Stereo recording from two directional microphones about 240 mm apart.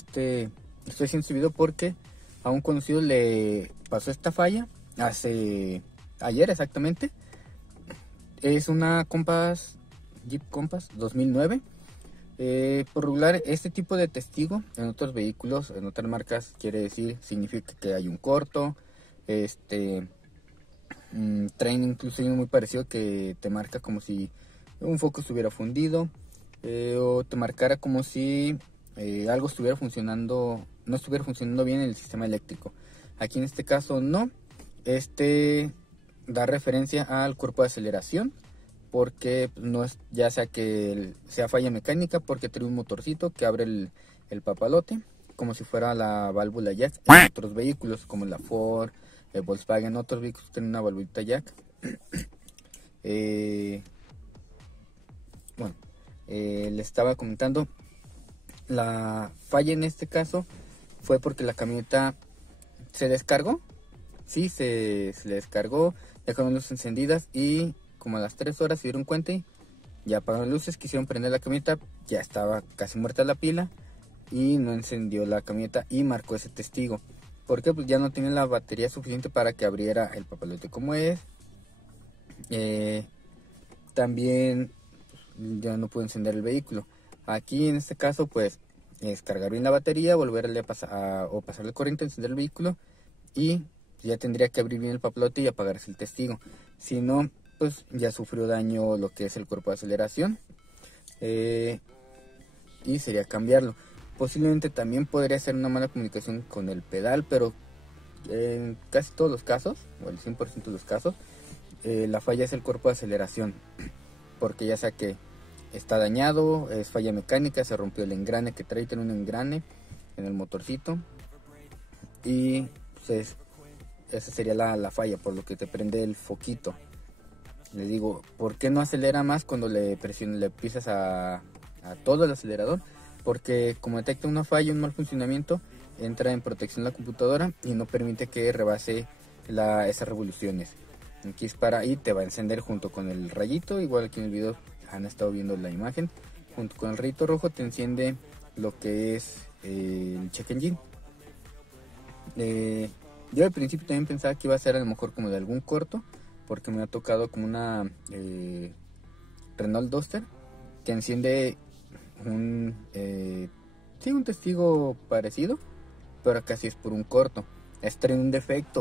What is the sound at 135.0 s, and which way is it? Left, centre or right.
Speech, centre.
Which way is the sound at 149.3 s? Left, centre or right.
Centre.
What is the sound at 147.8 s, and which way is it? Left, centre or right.
Speech, centre.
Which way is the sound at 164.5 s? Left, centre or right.
Centre.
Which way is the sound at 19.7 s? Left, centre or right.
Centre.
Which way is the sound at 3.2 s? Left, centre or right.
Centre.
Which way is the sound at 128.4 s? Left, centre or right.
Centre.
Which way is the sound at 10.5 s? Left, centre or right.
Centre.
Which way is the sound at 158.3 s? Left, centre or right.
Centre.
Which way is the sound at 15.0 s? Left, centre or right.
Centre.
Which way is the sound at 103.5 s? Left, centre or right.
Centre.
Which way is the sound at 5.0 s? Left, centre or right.
Centre.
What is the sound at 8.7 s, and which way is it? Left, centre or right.
Speech, centre.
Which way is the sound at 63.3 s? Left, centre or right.
Centre.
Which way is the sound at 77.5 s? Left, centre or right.
Centre.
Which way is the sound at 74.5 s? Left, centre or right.
Centre.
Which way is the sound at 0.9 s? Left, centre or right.
Centre.